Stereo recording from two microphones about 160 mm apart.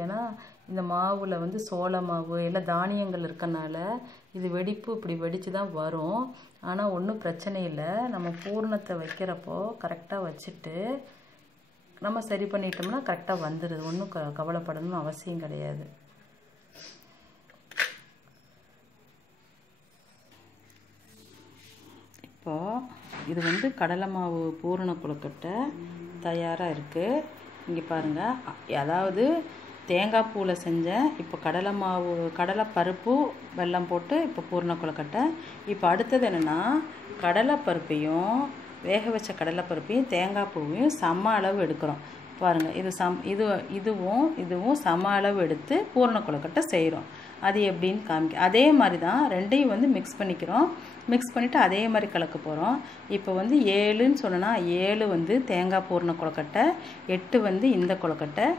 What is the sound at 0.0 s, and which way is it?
Speech, 20° right (ahead or behind).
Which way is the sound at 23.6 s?
5° left (ahead or behind).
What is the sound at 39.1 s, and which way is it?
A woman's voice, centre (ahead or behind).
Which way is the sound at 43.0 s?
Centre (ahead or behind).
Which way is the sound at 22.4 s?
5° left (ahead or behind).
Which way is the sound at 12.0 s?
15° right (ahead or behind).